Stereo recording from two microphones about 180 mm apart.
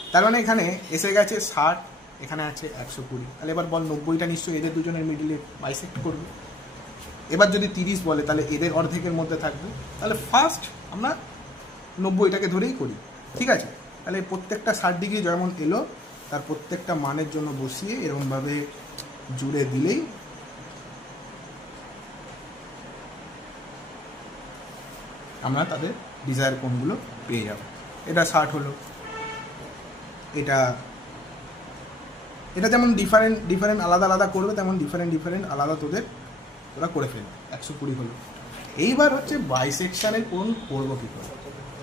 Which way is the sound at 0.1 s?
20° left (ahead or behind).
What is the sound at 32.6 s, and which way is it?
Speech, 25° left (ahead or behind).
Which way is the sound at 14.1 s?
15° left (ahead or behind).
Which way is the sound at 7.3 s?
20° left (ahead or behind).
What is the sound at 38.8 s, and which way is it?
Speech, 15° left (ahead or behind).